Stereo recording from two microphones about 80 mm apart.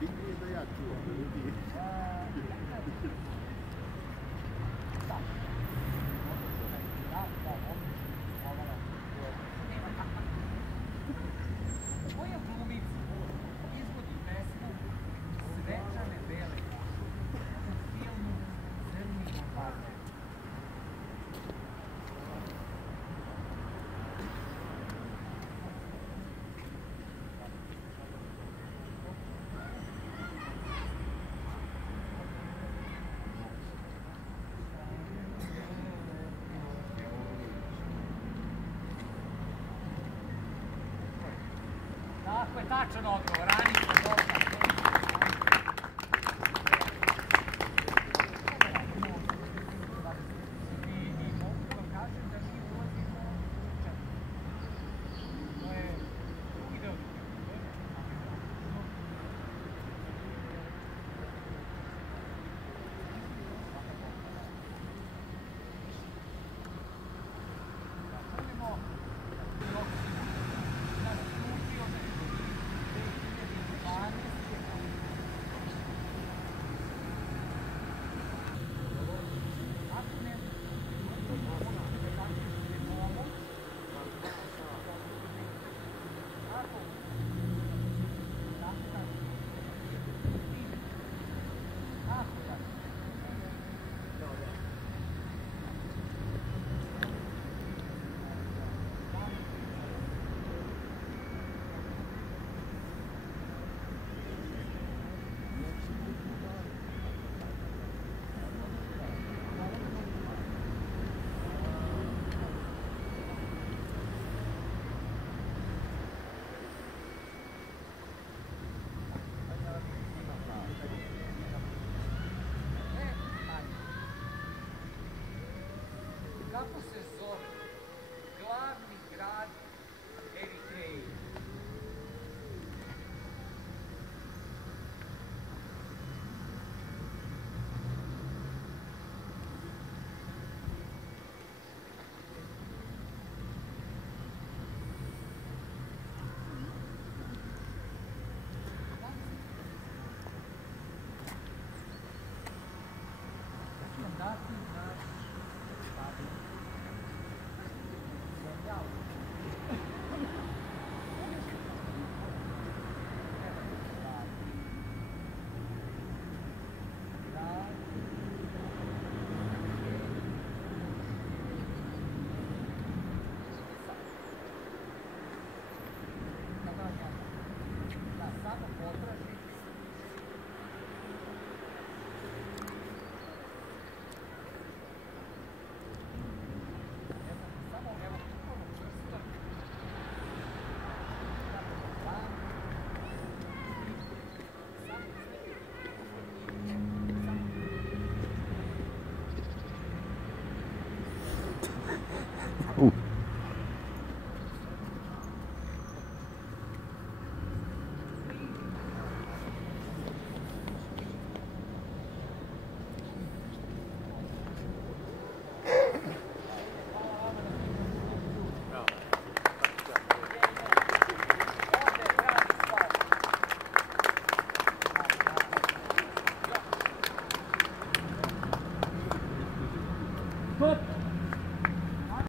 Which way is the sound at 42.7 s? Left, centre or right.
Right.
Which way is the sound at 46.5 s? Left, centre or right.
Right.